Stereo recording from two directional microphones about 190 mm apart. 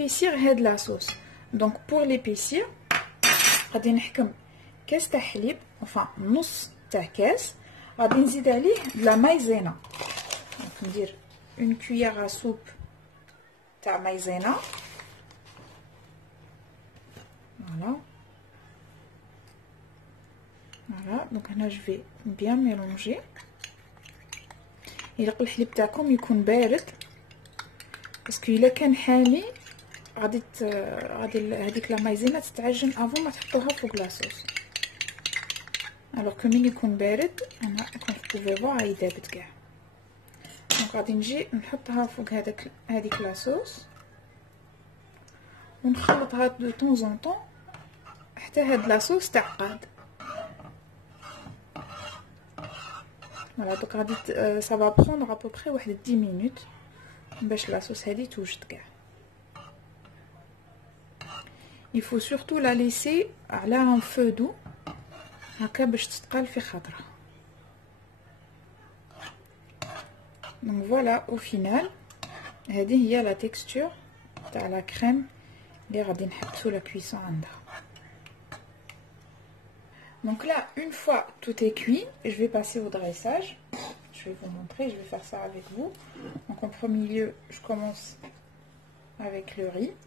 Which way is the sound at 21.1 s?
55° left (ahead or behind).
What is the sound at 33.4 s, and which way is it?
Stir, centre (ahead or behind).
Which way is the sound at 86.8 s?
50° left (ahead or behind).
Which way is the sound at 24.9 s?
50° left (ahead or behind).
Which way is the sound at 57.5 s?
45° left (ahead or behind).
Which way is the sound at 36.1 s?
50° left (ahead or behind).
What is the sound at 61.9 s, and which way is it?
Speech, 50° left (ahead or behind).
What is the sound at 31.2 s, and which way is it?
Speech, 45° left (ahead or behind).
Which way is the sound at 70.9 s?
55° left (ahead or behind).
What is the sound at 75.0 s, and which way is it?
Speech, 50° left (ahead or behind).